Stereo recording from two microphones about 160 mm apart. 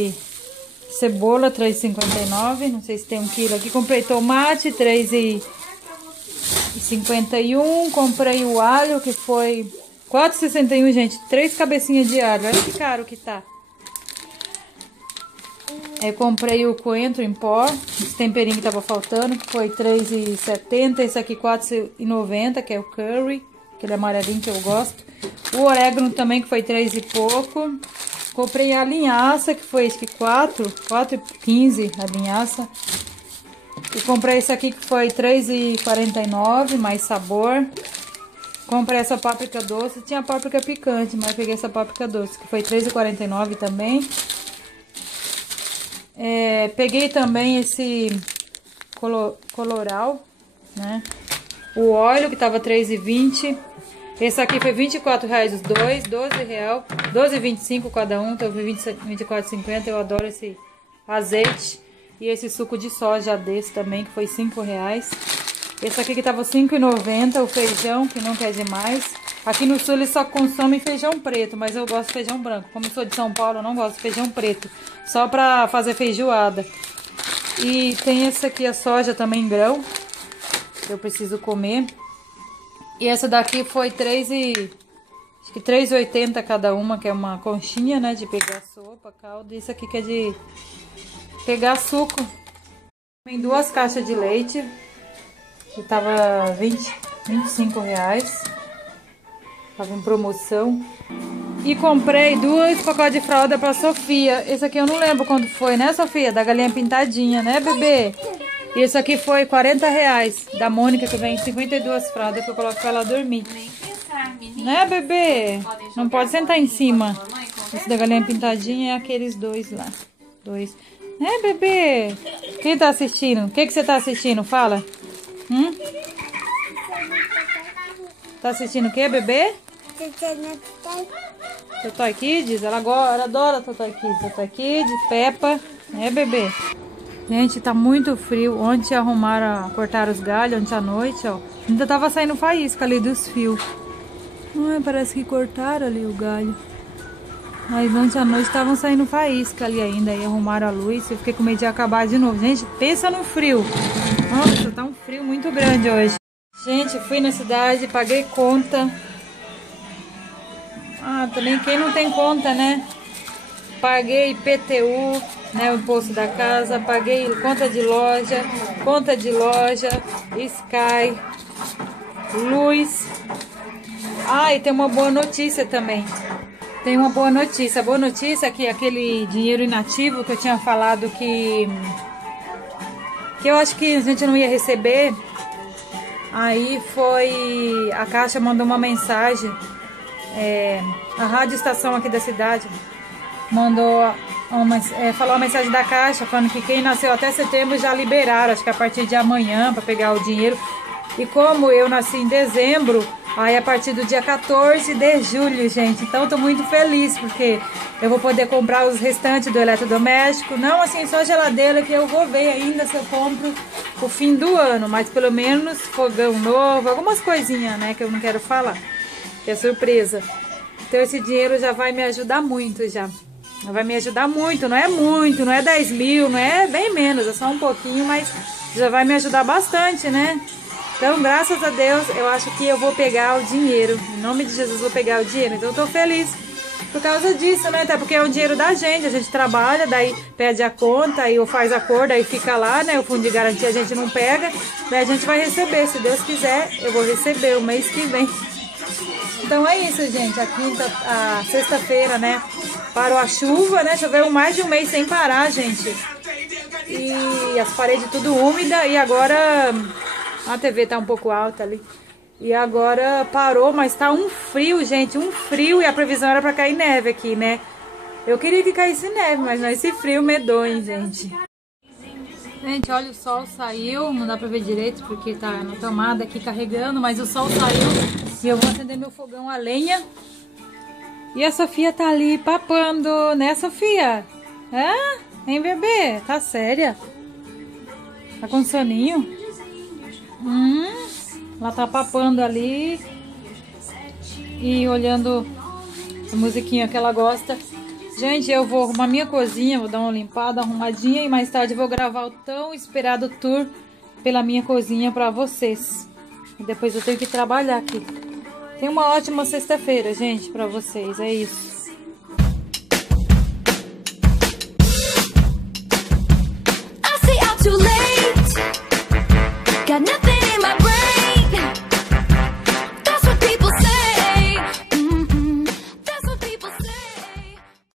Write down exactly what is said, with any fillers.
Cebola, três reais e cinquenta e nove, não sei se tem um quilo aqui. Comprei tomate, três reais e cinquenta e um. Comprei o alho, que foi quatro reais e sessenta e um, gente. Três cabecinhas de alho, olha que caro que tá. Eu comprei o coentro em pó, esse temperinho que tava faltando, que foi três reais e setenta. Esse aqui quatro reais e noventa, que é o curry, aquele amarelinho que eu gosto. O orégano também, que foi três e pouco. Comprei a linhaça, que foi acho que quatro, quatro e quinze a linhaça. E comprei esse aqui, que foi três reais e quarenta e nove, mais sabor. Comprei essa páprica doce, tinha páprica picante, mas peguei essa páprica doce, que foi três reais e quarenta e nove também. É, peguei também esse colo, coloral, né? O óleo, que tava três reais e vinte. Esse aqui foi vinte e quatro reais os dois, doze reais, doze reais e vinte e cinco cada um, então foi vinte e quatro reais e cinquenta. Eu adoro esse azeite. E esse suco de soja desse também, que foi cinco reais. Esse aqui que tava cinco reais e noventa, o feijão, que não quer demais. Aqui no sul eles só consomem feijão preto, mas eu gosto de feijão branco. Como eu sou de São Paulo, eu não gosto de feijão preto, só pra fazer feijoada. E tem esse aqui, a soja também em grão, que eu preciso comer. E essa daqui foi três e acho que três reais e oitenta cada uma, que é uma conchinha, né, de pegar sopa, caldo. E isso aqui que é de pegar suco. Tem duas caixas de leite, que tava vinte, vinte e cinco reais. Tava em promoção. E comprei dois pacotes de fralda pra Sofia. Esse aqui eu não lembro quando foi, né, Sofia? Da galinha pintadinha, né, bebê? E esse aqui foi quarenta reais. Da Mônica, que vem cinquenta e duas fraldas, que eu coloco pra ela dormir. Nem pensar, menina. Né, bebê? Não pode sentar em cima. Esse da galinha pintadinha é aqueles dois lá. Dois. Né, bebê? Quem tá assistindo? O que que você tá assistindo? Fala. Hum? Tá assistindo o que, bebê? Totoy Kids, ela, ela adora Totoy Kids. Totoy Kids, Peppa, né, bebê? Gente, tá muito frio. Ontem arrumaram, cortaram os galhos, ontem à noite, ó. Ainda tava saindo faísca ali dos fios. Ai, parece que cortaram ali o galho. Mas ontem à noite estavam saindo faísca ali ainda. Aí arrumaram a luz. Eu fiquei com medo de acabar de novo. Gente, pensa no frio. Nossa, tá um frio muito grande hoje. Gente, fui na cidade, paguei conta. Ah, também quem não tem conta, né? Paguei I P T U, né, o imposto da casa, paguei conta de loja, conta de loja, Sky, luz. Ah, e tem uma boa notícia também. Tem uma boa notícia. A boa notícia é que aquele dinheiro inativo que eu tinha falado que... que eu acho que a gente não ia receber. Aí foi... a Caixa mandou uma mensagem. É, a rádio estação aqui da cidade mandou... Uma, é, falou a mensagem da Caixa falando que quem nasceu até setembro já liberaram, acho que a partir de amanhã, para pegar o dinheiro. E como eu nasci em dezembro, aí a partir do dia quatorze de julho, gente. Então eu tô muito feliz, porque eu vou poder comprar os restantes do eletrodoméstico. Não assim, só geladeira, que eu vou ver ainda se eu compro o fim do ano. Mas pelo menos fogão novo, algumas coisinhas, né, que eu não quero falar, que é surpresa. Então esse dinheiro já vai me ajudar muito já. Vai me ajudar muito, não é muito, não é dez mil, não é bem menos, é só um pouquinho, mas já vai me ajudar bastante, né? Então, graças a Deus, eu acho que eu vou pegar o dinheiro. Em nome de Jesus, vou pegar o dinheiro. Então, eu tô feliz por causa disso, né? Até porque é o dinheiro da gente, a gente trabalha, daí pede a conta, aí ou faz acordo, aí fica lá, né? O fundo de garantia a gente não pega, daí a gente vai receber. Se Deus quiser, eu vou receber o mês que vem. Então é isso, gente. A quinta, a sexta-feira, né? Parou a chuva, né? Choveu mais de um mês sem parar, gente. E as paredes tudo úmidas. E agora a T V tá um pouco alta ali. E agora parou, mas tá um frio, gente. Um frio. E a previsão era pra cair neve aqui, né? Eu queria que caísse neve, mas não esse frio medonho, gente. Gente, olha, o sol saiu. Não dá pra ver direito porque tá na tomada aqui carregando. Mas o sol saiu. E eu vou acender meu fogão a lenha. E a Sofia tá ali papando, né, Sofia? É? Hein, bebê? Tá séria? Tá com soninho? Hum, ela tá papando ali. E olhando a musiquinha que ela gosta. Gente, eu vou arrumar minha cozinha, vou dar uma limpada, arrumadinha. E mais tarde eu vou gravar o tão esperado tour pela minha cozinha pra vocês. E depois eu tenho que trabalhar aqui. Tenha uma ótima sexta-feira, gente, pra vocês. É isso.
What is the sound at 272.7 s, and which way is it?
A woman's voice, 5° right (ahead or behind).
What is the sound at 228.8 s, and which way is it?
Speech, 10° right (ahead or behind).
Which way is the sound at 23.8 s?
15° right (ahead or behind).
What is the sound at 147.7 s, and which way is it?
Speech, 15° right (ahead or behind).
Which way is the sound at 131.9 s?
5° left (ahead or behind).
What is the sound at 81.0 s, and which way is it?
Speech, 10° right (ahead or behind).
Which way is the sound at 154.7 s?
10° right (ahead or behind).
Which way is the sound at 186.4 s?
20° right (ahead or behind).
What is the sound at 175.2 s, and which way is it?
A woman's voice, 10° right (ahead or behind).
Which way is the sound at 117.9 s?
Centre (ahead or behind).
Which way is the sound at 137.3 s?
15° right (ahead or behind).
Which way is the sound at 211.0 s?
25° right (ahead or behind).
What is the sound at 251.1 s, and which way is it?
A woman's voice, 15° right (ahead or behind).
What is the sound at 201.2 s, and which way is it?
A woman's voice, 20° right (ahead or behind).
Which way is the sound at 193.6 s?
25° right (ahead or behind).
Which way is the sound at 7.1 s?
10° right (ahead or behind).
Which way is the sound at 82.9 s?
15° right (ahead or behind).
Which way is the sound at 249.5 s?
20° right (ahead or behind).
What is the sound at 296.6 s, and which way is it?
A woman's voice, 10° left (ahead or behind).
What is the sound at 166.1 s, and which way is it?
A woman's voice, centre (ahead or behind).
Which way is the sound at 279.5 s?
5° right (ahead or behind).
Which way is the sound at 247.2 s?
10° right (ahead or behind).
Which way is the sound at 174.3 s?
Centre (ahead or behind).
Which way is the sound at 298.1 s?
10° left (ahead or behind).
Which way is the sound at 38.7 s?
15° right (ahead or behind).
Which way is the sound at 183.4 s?
15° right (ahead or behind).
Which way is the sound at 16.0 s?
15° right (ahead or behind).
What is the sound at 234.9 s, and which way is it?
A woman's voice, 10° right (ahead or behind).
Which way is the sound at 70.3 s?
5° right (ahead or behind).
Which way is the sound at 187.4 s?
10° right (ahead or behind).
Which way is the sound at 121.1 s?
Centre (ahead or behind).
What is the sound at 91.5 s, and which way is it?
Speech, 10° right (ahead or behind).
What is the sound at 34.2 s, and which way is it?
Speech, 15° right (ahead or behind).